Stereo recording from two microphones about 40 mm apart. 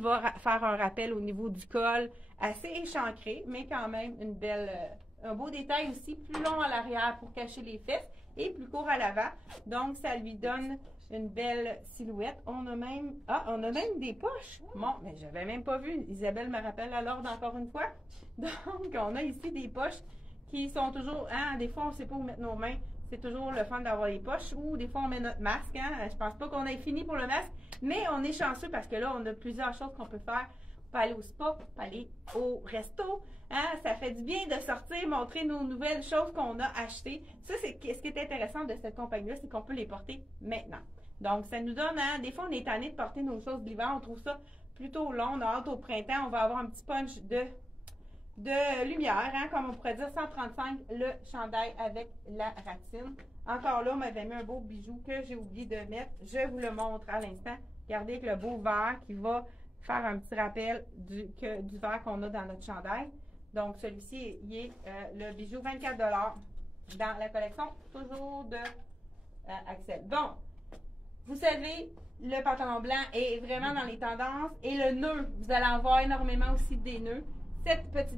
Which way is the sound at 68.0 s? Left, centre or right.
Right.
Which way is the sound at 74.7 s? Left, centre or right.
Centre.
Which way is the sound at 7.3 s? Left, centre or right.
Right.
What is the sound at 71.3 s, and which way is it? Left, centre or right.
A woman's voice, right.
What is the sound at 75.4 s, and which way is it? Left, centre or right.
A woman's voice, right.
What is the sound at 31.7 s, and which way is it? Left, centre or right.
A woman's voice, right.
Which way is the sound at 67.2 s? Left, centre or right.
Right.